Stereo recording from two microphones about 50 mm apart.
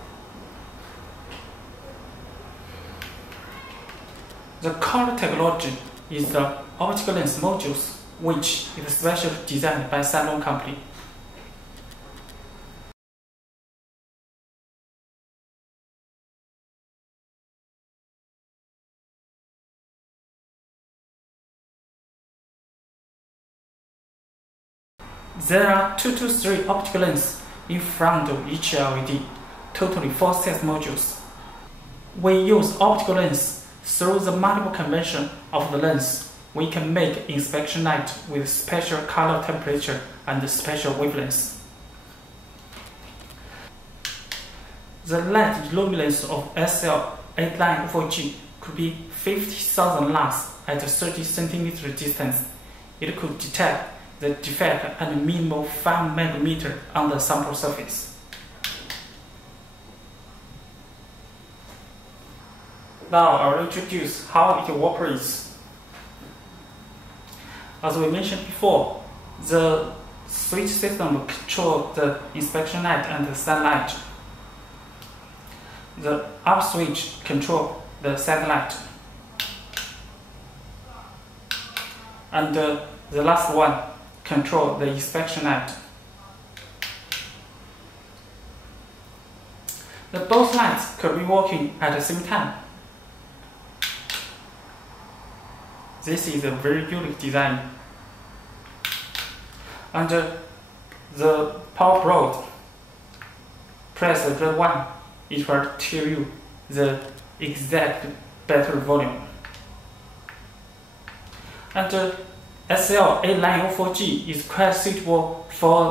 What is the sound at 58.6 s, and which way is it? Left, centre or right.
Finger snapping, centre.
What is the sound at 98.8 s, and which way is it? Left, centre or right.
Crushing, centre.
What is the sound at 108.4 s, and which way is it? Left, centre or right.
Speech, centre.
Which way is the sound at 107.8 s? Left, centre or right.
Centre.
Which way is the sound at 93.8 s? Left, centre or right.
Centre.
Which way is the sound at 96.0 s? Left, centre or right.
Centre.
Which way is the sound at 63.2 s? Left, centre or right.
Centre.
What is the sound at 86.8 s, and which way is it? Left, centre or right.
Finger snapping, centre.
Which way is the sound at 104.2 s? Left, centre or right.
Centre.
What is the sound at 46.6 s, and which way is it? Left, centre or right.
A man's voice, right.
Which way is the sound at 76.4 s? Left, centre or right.
Centre.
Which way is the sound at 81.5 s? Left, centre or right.
Centre.